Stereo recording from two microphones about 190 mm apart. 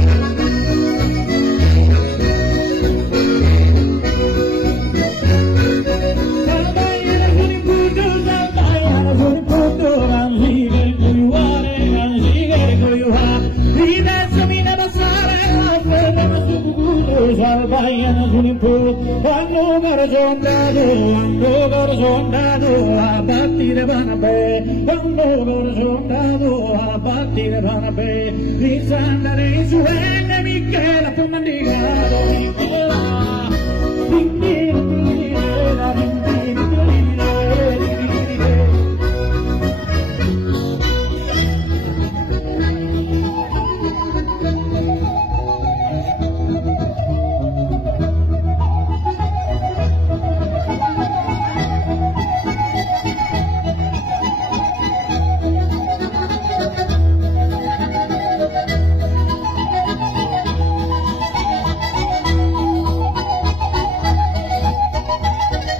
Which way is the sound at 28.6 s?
55° left (ahead or behind).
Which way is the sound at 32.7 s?
30° left (ahead or behind).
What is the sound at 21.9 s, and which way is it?
Music, 35° left (ahead or behind).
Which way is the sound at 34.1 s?
5° left (ahead or behind).